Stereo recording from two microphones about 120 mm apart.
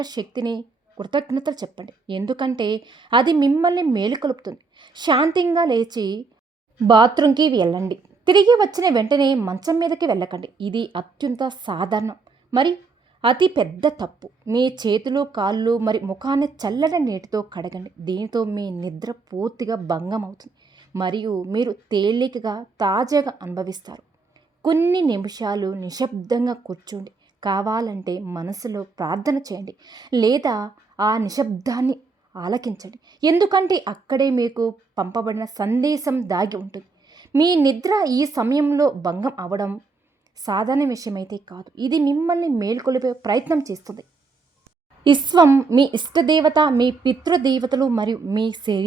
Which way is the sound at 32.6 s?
30° right (ahead or behind).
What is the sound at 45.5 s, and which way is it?
A woman's voice, 25° right (ahead or behind).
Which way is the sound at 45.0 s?
40° right (ahead or behind).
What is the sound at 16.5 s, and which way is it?
A woman's voice, 35° right (ahead or behind).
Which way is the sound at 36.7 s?
35° right (ahead or behind).